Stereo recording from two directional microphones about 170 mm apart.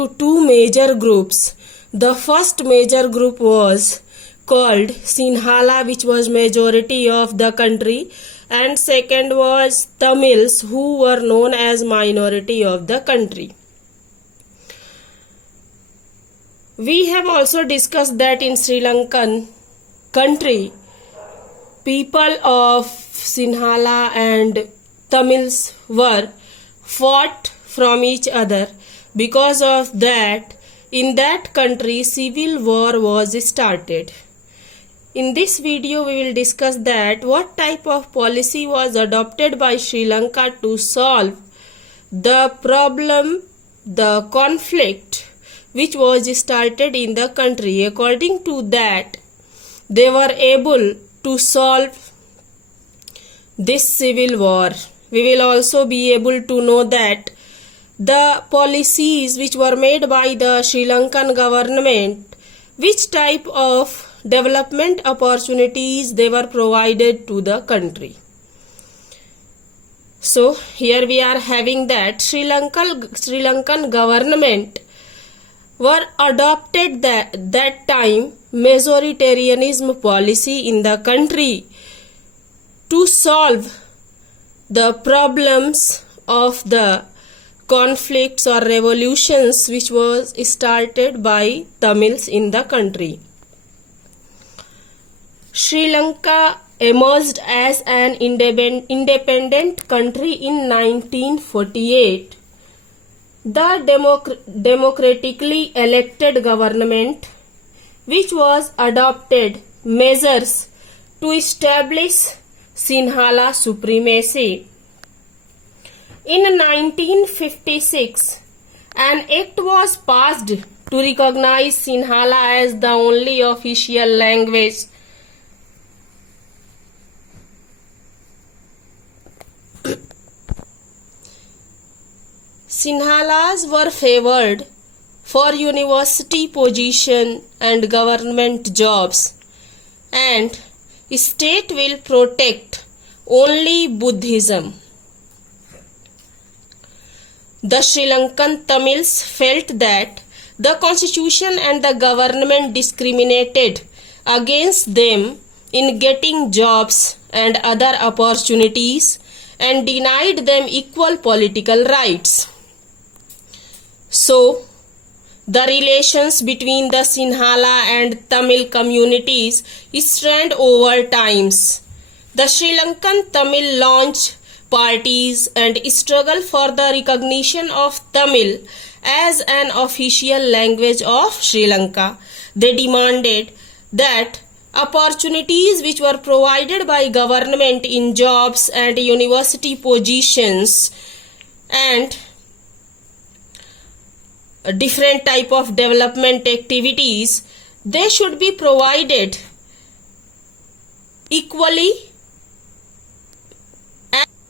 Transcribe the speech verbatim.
two major groups. The first major group was called Sinhala, which was majority of the country, and second was Tamils, who were known as minority of the country. We have also discussed that in Sri Lankan country, people of Sinhala and Tamils were fought from each other. Because of that, in that country, civil war was started. In this video, we will discuss that what type of policy was adopted by Sri Lanka to solve the problem, the conflict which was started in the country. According to that, they were able to solve this civil war. We will also be able to know that the policies which were made by the Sri Lankan government, which type of development opportunities they were provided to the country. So here we are having that Sri Lankan, Sri Lankan government were adopted that, that time majoritarianism policy in the country to solve the problems of the conflicts or revolutions which was started by Tamils in the country. Sri Lanka emerged as an independent country in nineteen forty-eight. The democ- democratically elected government, which was adopted measures to establish Sinhala supremacy. In nineteen fifty-six, an act was passed to recognize Sinhala as the only official language. Sinhalas were favored for university position and government jobs, and state will protect only Buddhism. The Sri Lankan Tamils felt that the constitution and the government discriminated against them in getting jobs and other opportunities and denied them equal political rights. So, the relations between the Sinhala and Tamil communities strained over times. The Sri Lankan Tamil launched parties and struggled for the recognition of Tamil as an official language of Sri Lanka. They demanded that opportunities which were provided by government in jobs and university positions and different type of development activities, they should be provided equally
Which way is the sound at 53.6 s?
40° left (ahead or behind).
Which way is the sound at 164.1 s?
30° left (ahead or behind).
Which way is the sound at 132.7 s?
40° left (ahead or behind).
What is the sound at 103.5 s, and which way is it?
Speech, 40° left (ahead or behind).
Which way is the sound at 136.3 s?
35° left (ahead or behind).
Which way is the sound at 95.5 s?
40° left (ahead or behind).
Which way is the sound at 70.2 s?
40° left (ahead or behind).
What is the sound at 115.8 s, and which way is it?
A woman's voice, 40° left (ahead or behind).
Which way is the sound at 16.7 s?
45° left (ahead or behind).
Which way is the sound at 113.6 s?
35° left (ahead or behind).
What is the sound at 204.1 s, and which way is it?
Quack, 35° left (ahead or behind).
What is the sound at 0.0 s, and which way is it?
Speech, 35° left (ahead or behind).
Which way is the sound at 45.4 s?
40° left (ahead or behind).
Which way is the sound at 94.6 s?
40° left (ahead or behind).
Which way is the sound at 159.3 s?
40° left (ahead or behind).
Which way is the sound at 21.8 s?
40° left (ahead or behind).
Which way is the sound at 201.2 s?
40° left (ahead or behind).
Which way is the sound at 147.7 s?
35° left (ahead or behind).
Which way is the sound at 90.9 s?
40° left (ahead or behind).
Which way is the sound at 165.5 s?
35° left (ahead or behind).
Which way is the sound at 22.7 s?
40° left (ahead or behind).